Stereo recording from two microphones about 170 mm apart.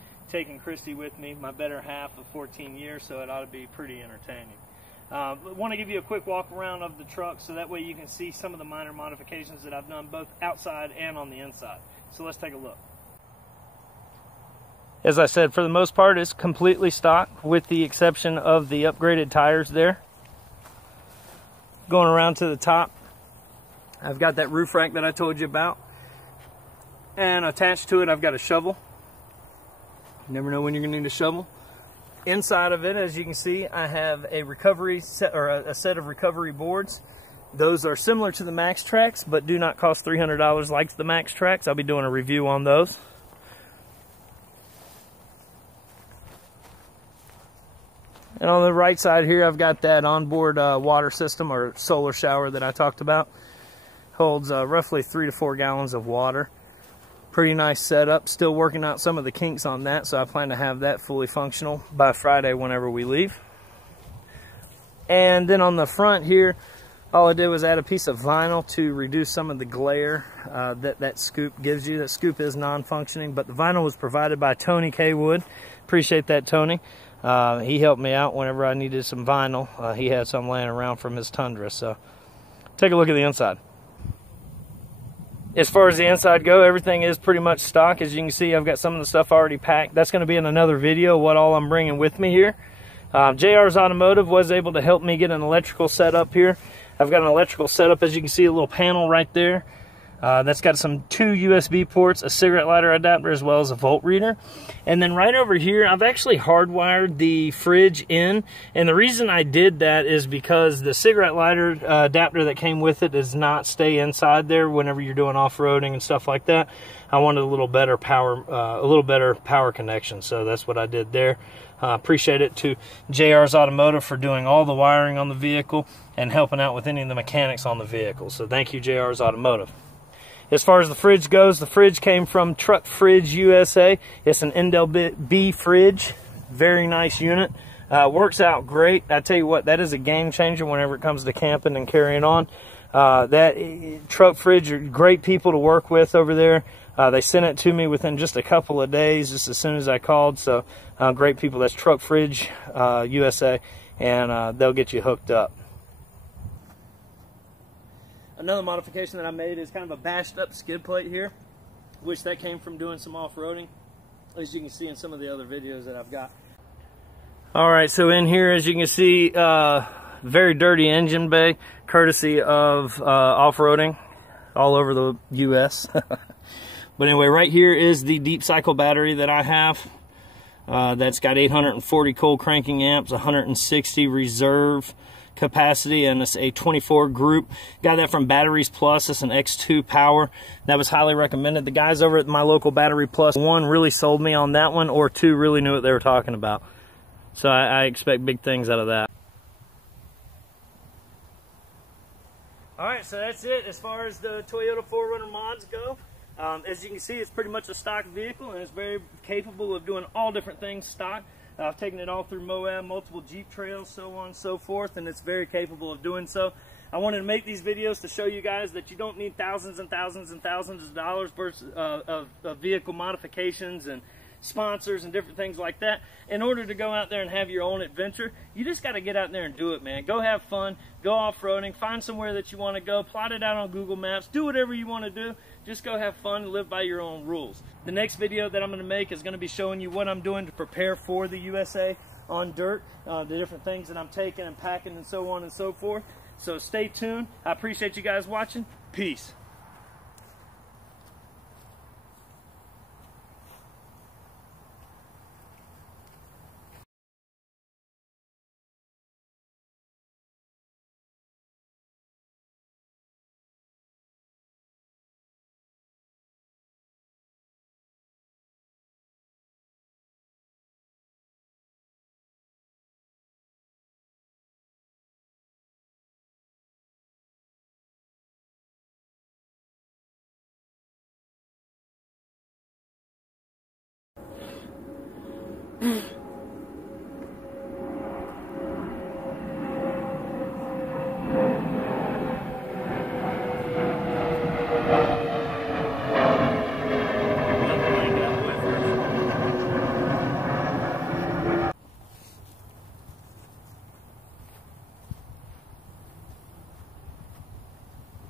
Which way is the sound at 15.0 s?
5° left (ahead or behind).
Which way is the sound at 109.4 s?
10° left (ahead or behind).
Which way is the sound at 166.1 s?
20° right (ahead or behind).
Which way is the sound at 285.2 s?
10° left (ahead or behind).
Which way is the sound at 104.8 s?
10° left (ahead or behind).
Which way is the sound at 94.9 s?
10° left (ahead or behind).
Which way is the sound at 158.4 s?
20° right (ahead or behind).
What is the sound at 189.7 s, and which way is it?
Speech, 30° left (ahead or behind).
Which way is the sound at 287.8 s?
10° left (ahead or behind).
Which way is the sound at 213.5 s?
15° left (ahead or behind).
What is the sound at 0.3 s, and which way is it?
A man's voice, 10° right (ahead or behind).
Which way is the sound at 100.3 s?
15° left (ahead or behind).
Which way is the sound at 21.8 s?
10° left (ahead or behind).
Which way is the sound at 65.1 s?
15° left (ahead or behind).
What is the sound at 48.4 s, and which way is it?
Speech, 15° left (ahead or behind).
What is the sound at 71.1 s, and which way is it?
Speech, 20° left (ahead or behind).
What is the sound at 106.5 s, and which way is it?
Speech, 25° left (ahead or behind).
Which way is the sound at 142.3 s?
10° left (ahead or behind).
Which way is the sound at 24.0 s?
15° left (ahead or behind).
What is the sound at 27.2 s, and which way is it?
Speech, 15° left (ahead or behind).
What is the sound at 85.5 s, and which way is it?
Speech, 10° left (ahead or behind).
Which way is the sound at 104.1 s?
25° left (ahead or behind).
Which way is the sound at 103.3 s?
Centre (ahead or behind).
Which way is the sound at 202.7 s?
15° left (ahead or behind).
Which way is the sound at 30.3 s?
20° left (ahead or behind).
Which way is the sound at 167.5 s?
10° left (ahead or behind).